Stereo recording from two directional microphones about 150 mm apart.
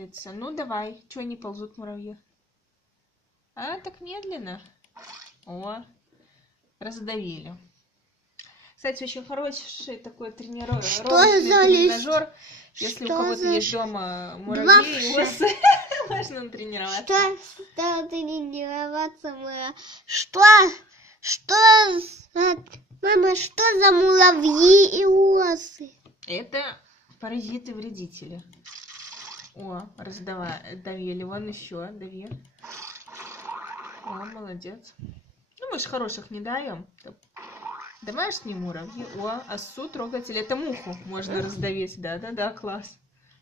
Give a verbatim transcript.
Ну давай, чего не ползут муравьи? А, так медленно. О, раздавили. Кстати, очень хороший такой тренировочный тренажер. Если что у кого-то за... есть дома муравьи, осы, можно тренироваться. Что стал тренироваться муравьи? Что? Что? Мама, что за муравьи и осы? Это паразиты-вредители. О, раздавили. Вон еще, дави. О, молодец. Ну, мы же хороших не даем. Домашние муравьи. О, осу трогатель. Это муху можно раздавить. Да-да-да, класс.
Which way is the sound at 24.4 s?
55° right (ahead or behind).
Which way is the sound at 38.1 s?
15° left (ahead or behind).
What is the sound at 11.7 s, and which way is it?
Speech, 90° right.